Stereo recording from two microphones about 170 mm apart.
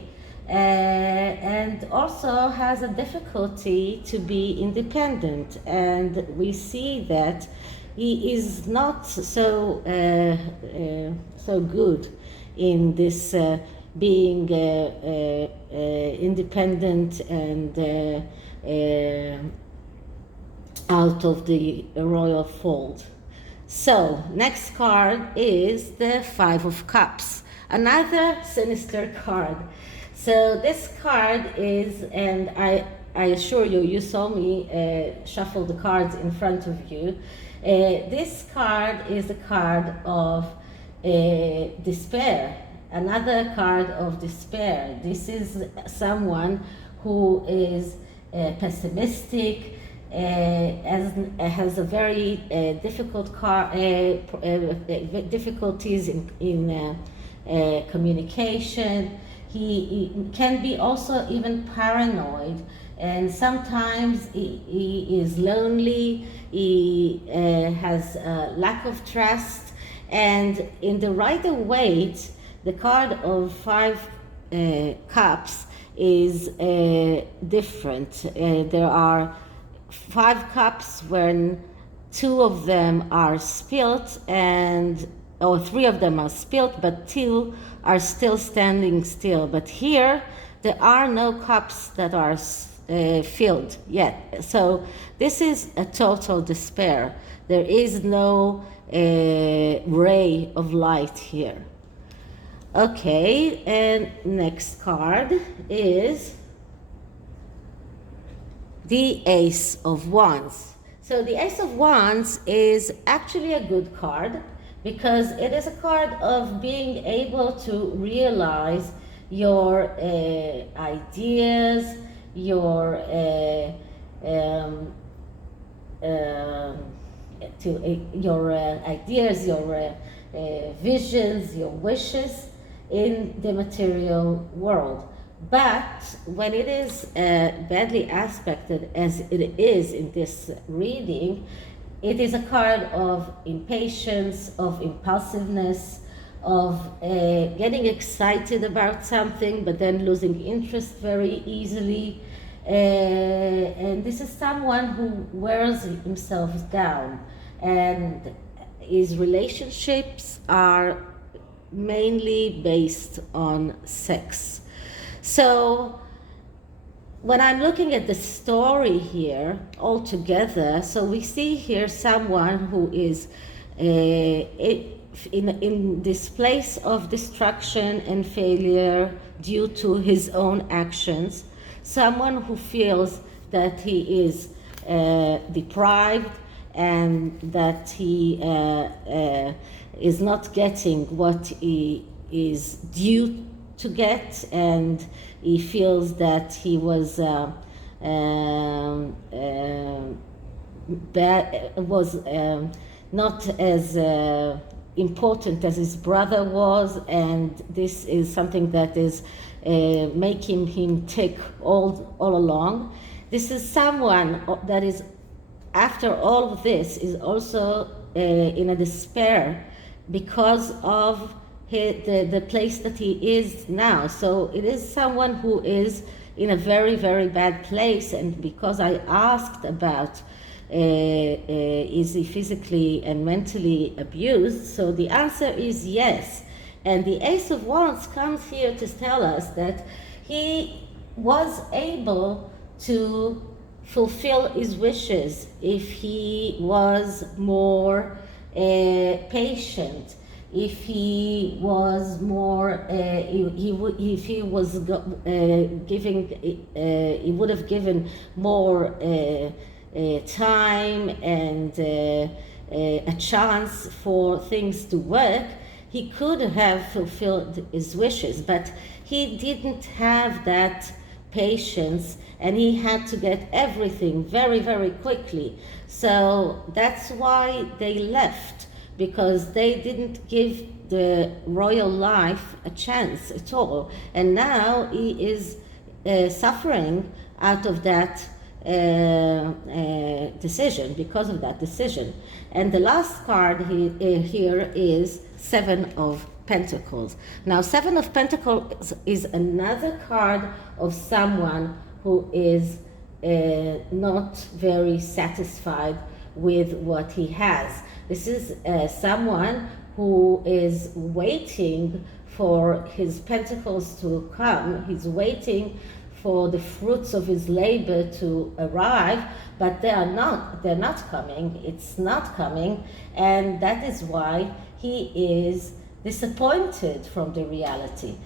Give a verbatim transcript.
Uh, and also has a difficulty to be independent, and we see that he is not so uh, uh, so good in this uh, being uh, uh, uh, independent and uh, uh, out of the royal fold. So next card is the Five of Cups, another sinister card. So this card is, and I, I assure you, you saw me uh, shuffle the cards in front of you. Uh, this card is a card of uh, despair, another card of despair. This is someone who is uh, pessimistic, uh, as, uh, has a very uh, difficult car, uh, uh, difficulties in, in uh, uh, communication. He, he can be also even paranoid, and sometimes he, he is lonely, he uh, has a lack of trust, and in the Rider-Waite, the card of Five uh, Cups is uh, different. Uh, there are five cups when two of them are spilt, and or three of them are spilt, but two are still standing still. But here, there are no cups that are uh, filled yet. So this is a total despair. There is no uh, ray of light here. Okay, and next card is the Ace of Wands. So the Ace of Wands is actually a good card, because it is a card of being able to realize your uh, ideas, your uh, um, uh, to uh, your uh, ideas, your uh, uh, visions, your wishes in the material world. But when it is uh, badly aspected, as it is in this reading, it is a card of impatience, of impulsiveness, of uh, getting excited about something, but then losing interest very easily. Uh, and this is someone who wears himself down. And his relationships are mainly based on sex. So When I'm looking at the story here all together, so we see here someone who is uh, in, in this place of destruction and failure due to his own actions, someone who feels that he is uh, deprived and that he uh, uh, is not getting what he is due to get, and he feels that he was uh, um, uh, bad, was um, not as uh, important as his brother was, and this is something that is uh, making him tick all all along. This is someone that is, after all of this, is also uh, in a despair because of his, the, the place that he is now. So it is someone who is in a very, very bad place. And because I asked about uh, uh, is he physically and mentally abused, so the answer is yes. And the Ace of Wands comes here to tell us that he was able to fulfill his wishes if he was more uh, patient, if he was more, uh, he, he would, if he was uh, giving, uh, he would have given more uh, uh, time and uh, uh, a chance for things to work, he could have fulfilled his wishes, but he didn't have that patience, and he had to get everything very, very quickly. So that's why they left, because they didn't give the royal life a chance at all. And now he is uh, suffering out of that uh, uh, decision, because of that decision. And the last card he, uh, here is Seven of Pentacles. Now, Seven of Pentacles is another card of someone who is uh, not very satisfied with what he has. This is uh, someone who is waiting for his pentacles to come. He's waiting for the fruits of his labor to arrive, but they are not, they're not coming. It's not coming, and that is why he is disappointed from the reality.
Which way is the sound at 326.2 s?
45° right (ahead or behind).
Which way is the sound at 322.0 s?
55° right (ahead or behind).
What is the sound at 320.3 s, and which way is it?
A woman's voice, 45° right (ahead or behind).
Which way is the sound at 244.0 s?
45° right (ahead or behind).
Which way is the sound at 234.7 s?
40° right (ahead or behind).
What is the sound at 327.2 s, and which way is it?
A woman's voice, 60° right (ahead or behind).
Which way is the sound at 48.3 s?
45° right (ahead or behind).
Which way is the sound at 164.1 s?
50° right (ahead or behind).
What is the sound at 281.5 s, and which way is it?
A woman's voice, 45° right (ahead or behind).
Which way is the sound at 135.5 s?
45° right (ahead or behind).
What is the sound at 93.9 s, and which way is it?
A woman's voice, 45° right (ahead or behind).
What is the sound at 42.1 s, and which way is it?
A woman's voice, 40° right (ahead or behind).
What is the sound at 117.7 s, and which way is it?
A woman's voice, 50° right (ahead or behind).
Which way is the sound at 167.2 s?
45° right (ahead or behind).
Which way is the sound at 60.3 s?
45° right (ahead or behind).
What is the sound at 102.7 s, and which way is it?
A woman's voice, 50° right (ahead or behind).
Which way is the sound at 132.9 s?
40° right (ahead or behind).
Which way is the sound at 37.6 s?
45° right (ahead or behind).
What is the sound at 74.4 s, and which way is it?
A woman's voice, 50° right (ahead or behind).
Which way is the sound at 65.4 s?
45° right (ahead or behind).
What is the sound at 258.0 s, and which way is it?
A woman's voice, 40° right (ahead or behind).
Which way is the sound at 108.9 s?
55° right (ahead or behind).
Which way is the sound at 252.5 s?
40° right (ahead or behind).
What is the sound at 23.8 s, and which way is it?
A woman's voice, 40° right (ahead or behind).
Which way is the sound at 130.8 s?
40° right (ahead or behind).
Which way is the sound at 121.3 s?
45° right (ahead or behind).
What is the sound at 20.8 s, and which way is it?
A woman's voice, 40° right (ahead or behind).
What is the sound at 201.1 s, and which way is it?
Speech, 40° right (ahead or behind).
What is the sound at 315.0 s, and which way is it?
A woman's voice, 45° right (ahead or behind).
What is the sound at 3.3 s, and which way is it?
A woman's voice, 40° right (ahead or behind).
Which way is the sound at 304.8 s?
45° right (ahead or behind).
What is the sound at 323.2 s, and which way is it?
A woman's voice, 45° right (ahead or behind).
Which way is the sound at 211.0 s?
40° right (ahead or behind).